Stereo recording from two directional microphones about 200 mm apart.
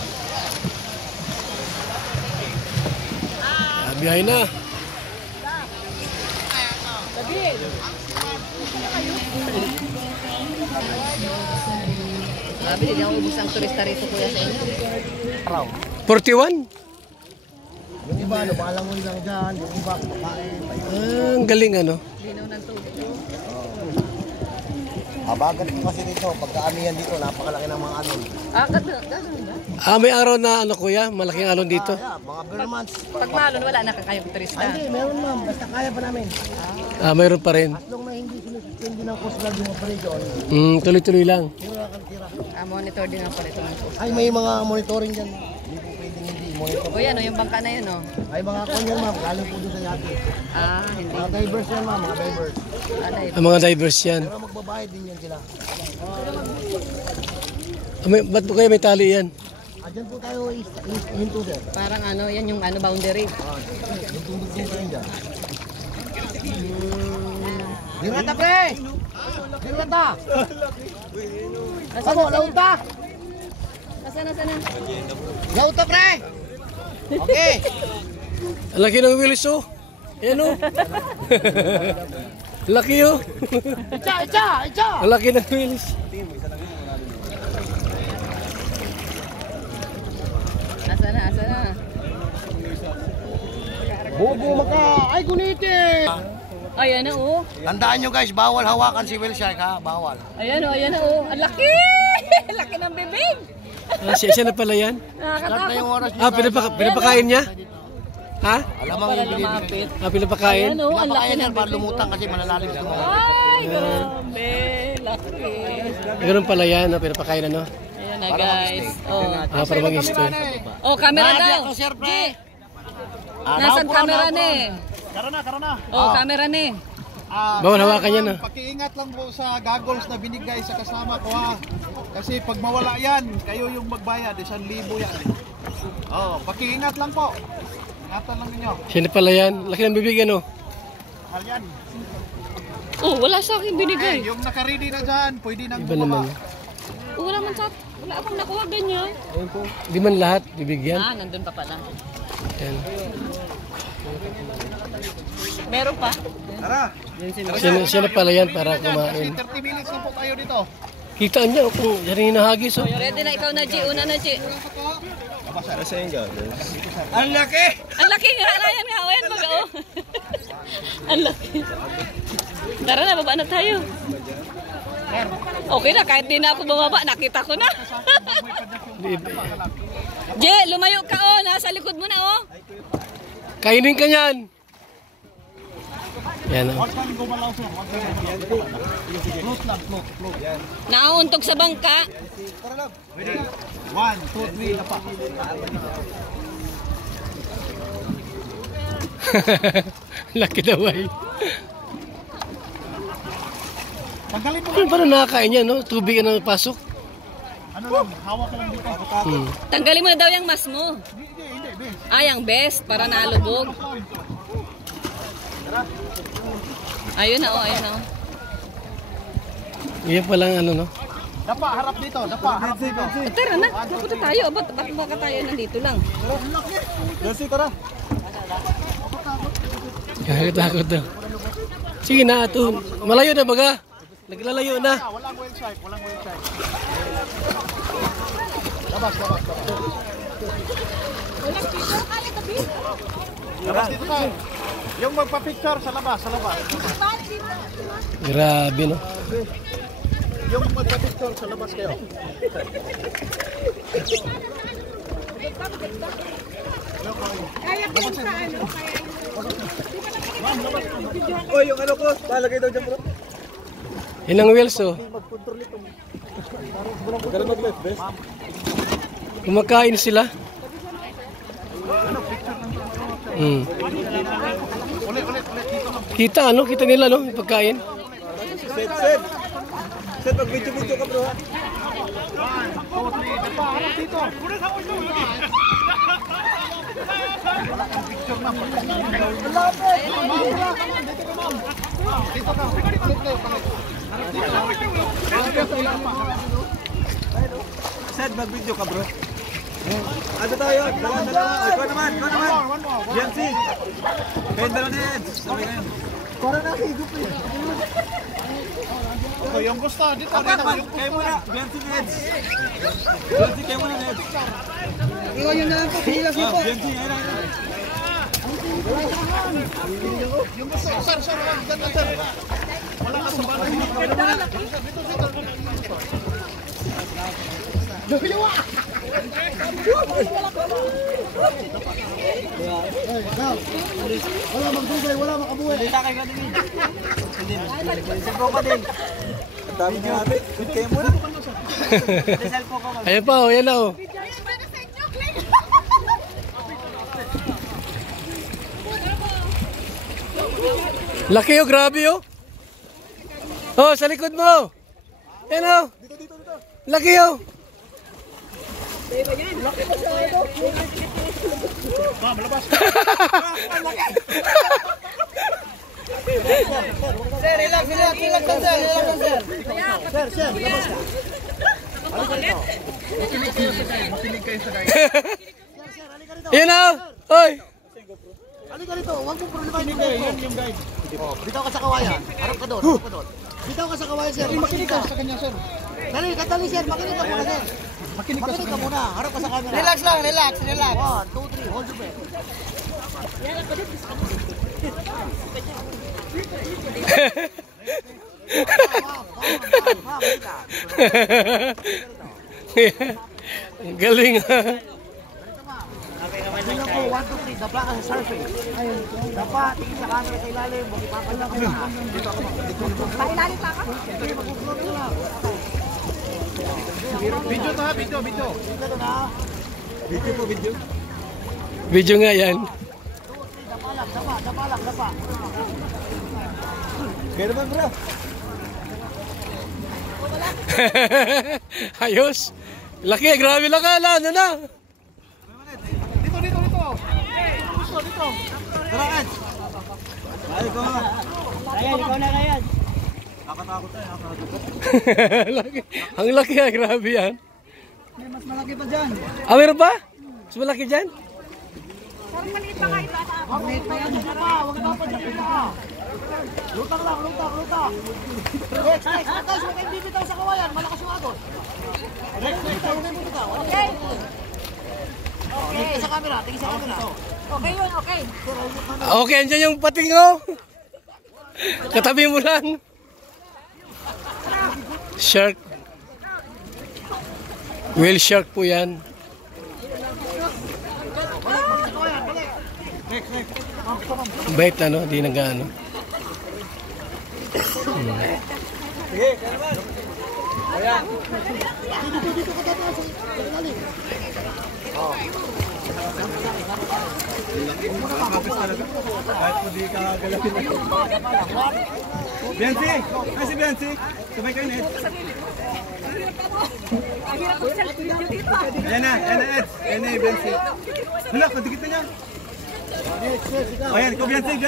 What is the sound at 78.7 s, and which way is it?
Speech, 15° left (ahead or behind).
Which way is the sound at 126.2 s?
55° right (ahead or behind).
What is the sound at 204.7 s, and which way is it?
Speech, centre (ahead or behind).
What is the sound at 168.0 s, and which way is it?
A woman's voice, 25° right (ahead or behind).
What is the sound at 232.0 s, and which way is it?
Speech, 20° right (ahead or behind).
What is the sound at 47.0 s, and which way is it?
Speech, 35° left (ahead or behind).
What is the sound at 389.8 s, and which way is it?
Speech, 45° right (ahead or behind).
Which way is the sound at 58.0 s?
25° left (ahead or behind).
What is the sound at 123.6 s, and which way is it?
Speech, 55° right (ahead or behind).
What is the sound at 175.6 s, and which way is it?
Speech, 30° right (ahead or behind).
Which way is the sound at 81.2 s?
20° left (ahead or behind).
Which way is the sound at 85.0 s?
10° left (ahead or behind).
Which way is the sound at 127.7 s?
5° right (ahead or behind).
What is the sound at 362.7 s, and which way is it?
Speech, 5° right (ahead or behind).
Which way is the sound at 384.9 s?
25° right (ahead or behind).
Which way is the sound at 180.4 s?
45° right (ahead or behind).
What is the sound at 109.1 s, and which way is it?
Speech, 35° right (ahead or behind).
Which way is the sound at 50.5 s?
45° left (ahead or behind).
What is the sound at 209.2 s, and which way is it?
Speech, 45° right (ahead or behind).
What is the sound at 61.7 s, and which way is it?
Speech, 45° left (ahead or behind).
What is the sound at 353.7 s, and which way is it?
Speech, 10° right (ahead or behind).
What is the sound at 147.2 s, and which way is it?
Speech, 35° right (ahead or behind).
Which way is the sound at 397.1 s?
5° right (ahead or behind).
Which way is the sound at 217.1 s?
50° right (ahead or behind).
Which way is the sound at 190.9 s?
40° right (ahead or behind).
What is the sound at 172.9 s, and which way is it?
A woman's voice, 30° right (ahead or behind).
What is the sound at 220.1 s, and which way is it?
A man's voice, 10° right (ahead or behind).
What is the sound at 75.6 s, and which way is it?
Speech, 55° right (ahead or behind).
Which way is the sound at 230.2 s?
20° right (ahead or behind).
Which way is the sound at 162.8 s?
25° right (ahead or behind).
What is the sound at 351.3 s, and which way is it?
Speech, 5° left (ahead or behind).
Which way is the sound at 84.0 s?
Centre (ahead or behind).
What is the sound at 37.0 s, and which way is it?
A man's voice, 25° left (ahead or behind).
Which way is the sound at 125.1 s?
35° right (ahead or behind).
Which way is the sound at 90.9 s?
60° left (ahead or behind).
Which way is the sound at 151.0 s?
35° right (ahead or behind).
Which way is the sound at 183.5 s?
Centre (ahead or behind).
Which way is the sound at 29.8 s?
20° left (ahead or behind).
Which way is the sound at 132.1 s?
35° right (ahead or behind).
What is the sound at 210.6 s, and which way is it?
Speech, 50° right (ahead or behind).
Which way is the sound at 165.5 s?
45° right (ahead or behind).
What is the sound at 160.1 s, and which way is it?
Speech, 50° right (ahead or behind).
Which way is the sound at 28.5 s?
45° left (ahead or behind).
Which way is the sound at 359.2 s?
45° right (ahead or behind).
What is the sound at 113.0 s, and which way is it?
Speech, 25° right (ahead or behind).